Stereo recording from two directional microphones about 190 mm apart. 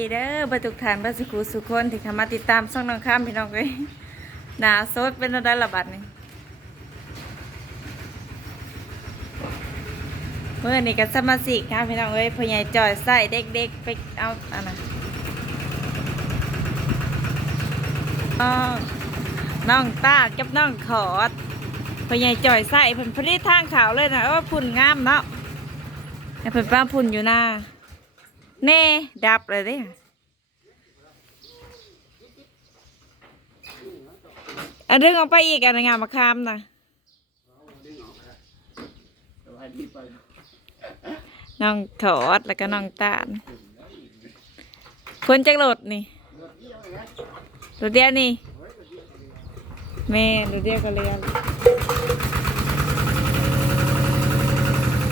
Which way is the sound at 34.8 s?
35° left (ahead or behind).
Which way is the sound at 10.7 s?
20° left (ahead or behind).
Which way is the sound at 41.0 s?
25° left (ahead or behind).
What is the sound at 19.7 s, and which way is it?
A woman's voice, 20° left (ahead or behind).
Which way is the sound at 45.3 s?
25° left (ahead or behind).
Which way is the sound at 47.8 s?
25° left (ahead or behind).